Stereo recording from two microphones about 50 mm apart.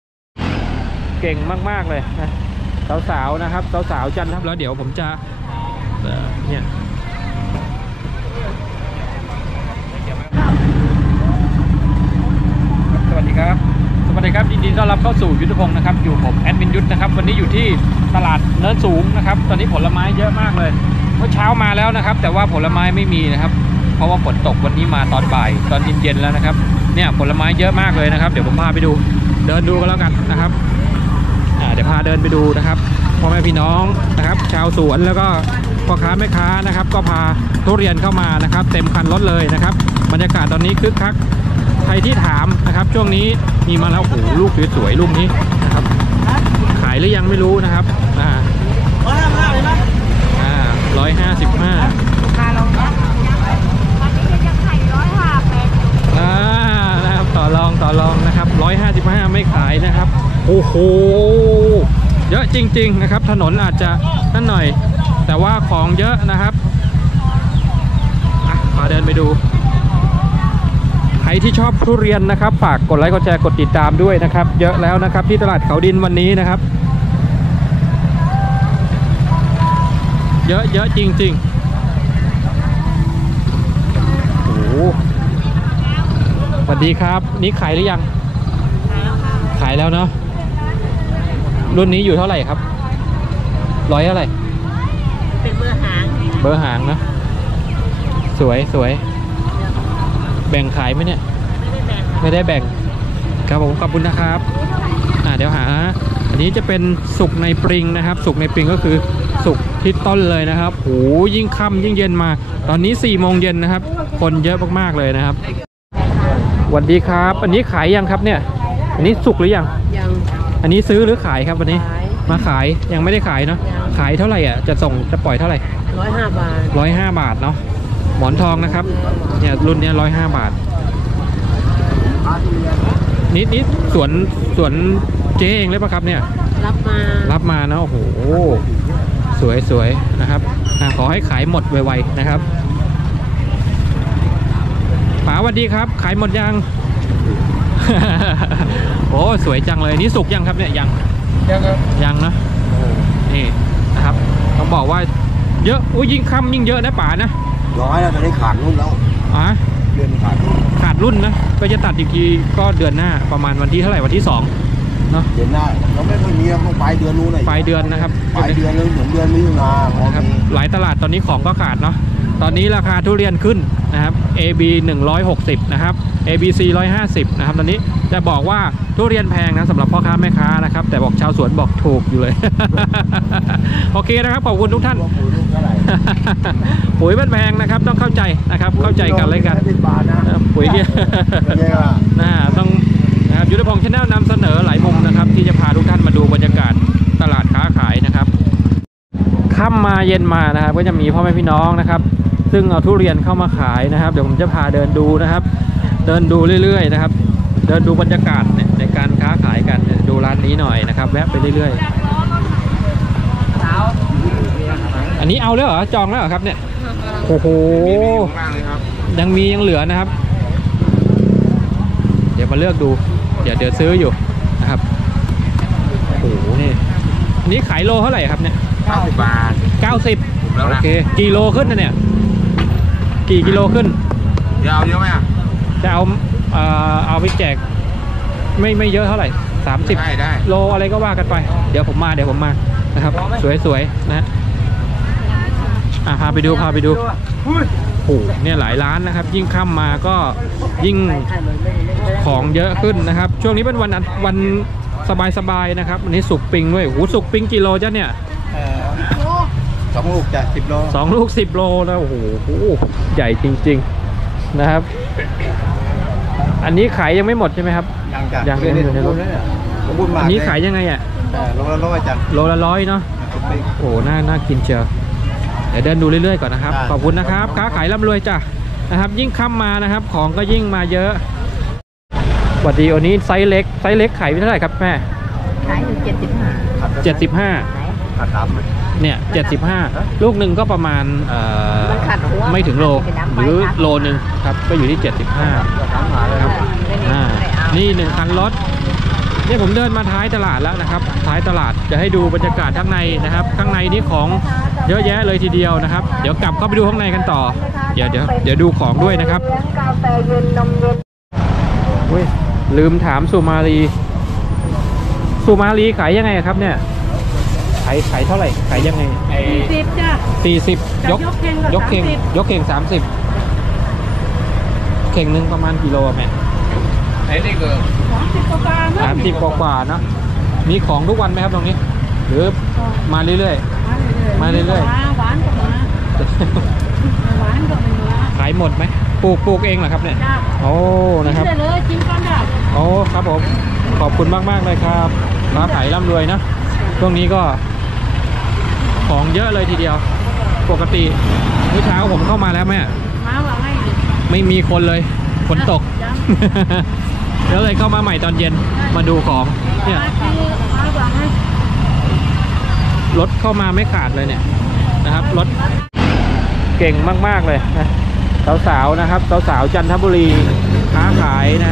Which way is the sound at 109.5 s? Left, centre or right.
Left.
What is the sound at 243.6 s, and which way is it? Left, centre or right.
Speech, left.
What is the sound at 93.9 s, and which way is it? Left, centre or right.
Speech, centre.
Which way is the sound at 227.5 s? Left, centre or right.
Left.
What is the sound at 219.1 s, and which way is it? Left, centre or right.
Speech, left.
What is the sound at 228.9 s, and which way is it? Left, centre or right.
Speech, centre.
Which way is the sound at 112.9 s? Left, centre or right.
Left.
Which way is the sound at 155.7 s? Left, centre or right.
Left.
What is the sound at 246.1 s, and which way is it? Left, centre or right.
Speech, left.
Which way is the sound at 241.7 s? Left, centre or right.
Left.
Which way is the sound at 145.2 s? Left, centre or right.
Left.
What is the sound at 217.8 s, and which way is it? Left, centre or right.
Speech, centre.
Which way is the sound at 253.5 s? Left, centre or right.
Left.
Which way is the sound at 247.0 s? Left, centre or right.
Left.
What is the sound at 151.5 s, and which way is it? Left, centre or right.
Speech, centre.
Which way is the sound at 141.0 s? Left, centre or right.
Left.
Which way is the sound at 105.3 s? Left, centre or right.
Left.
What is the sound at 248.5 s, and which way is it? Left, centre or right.
Speech, left.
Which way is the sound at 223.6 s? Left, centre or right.
Left.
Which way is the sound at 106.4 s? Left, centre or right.
Left.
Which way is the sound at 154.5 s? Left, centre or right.
Centre.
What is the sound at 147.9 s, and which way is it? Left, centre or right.
Speech, left.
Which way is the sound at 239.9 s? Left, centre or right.
Centre.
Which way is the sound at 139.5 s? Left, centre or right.
Left.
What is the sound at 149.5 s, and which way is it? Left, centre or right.
Speech, left.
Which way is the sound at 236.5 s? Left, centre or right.
Right.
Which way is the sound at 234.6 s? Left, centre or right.
Centre.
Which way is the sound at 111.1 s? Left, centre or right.
Left.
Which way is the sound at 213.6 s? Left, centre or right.
Centre.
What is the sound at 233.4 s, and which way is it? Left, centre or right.
Speech, centre.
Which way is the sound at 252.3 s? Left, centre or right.
Left.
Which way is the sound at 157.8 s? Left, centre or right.
Centre.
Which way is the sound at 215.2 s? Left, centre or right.
Left.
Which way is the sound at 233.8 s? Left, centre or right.
Centre.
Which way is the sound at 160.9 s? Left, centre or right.
Left.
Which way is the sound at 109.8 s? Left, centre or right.
Left.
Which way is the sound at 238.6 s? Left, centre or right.
Left.